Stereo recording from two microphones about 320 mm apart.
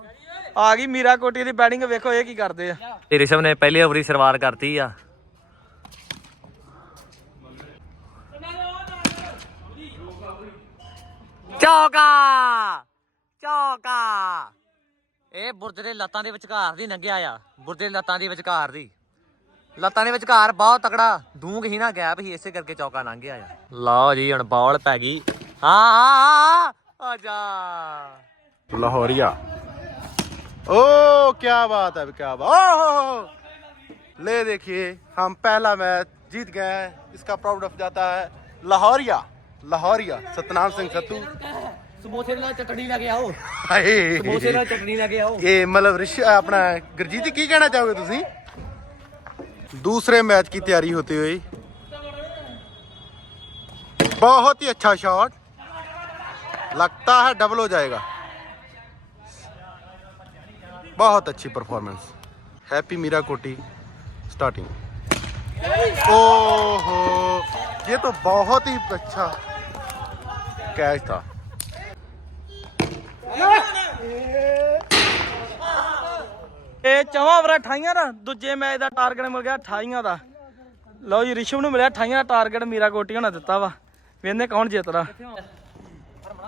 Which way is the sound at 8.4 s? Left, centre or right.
Right.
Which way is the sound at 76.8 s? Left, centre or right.
Centre.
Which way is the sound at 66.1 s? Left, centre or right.
Centre.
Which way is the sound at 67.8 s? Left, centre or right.
Centre.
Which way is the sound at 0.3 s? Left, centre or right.
Centre.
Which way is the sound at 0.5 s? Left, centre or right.
Centre.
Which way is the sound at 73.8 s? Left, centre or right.
Right.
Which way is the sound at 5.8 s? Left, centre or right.
Right.